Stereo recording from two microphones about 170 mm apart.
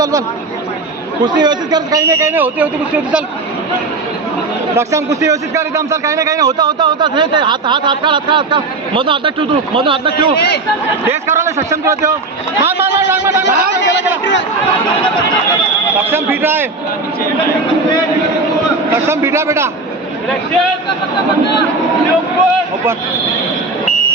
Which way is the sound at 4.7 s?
15° right (ahead or behind).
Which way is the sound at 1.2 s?
25° right (ahead or behind).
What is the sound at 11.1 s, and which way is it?
A man's voice, 15° right (ahead or behind).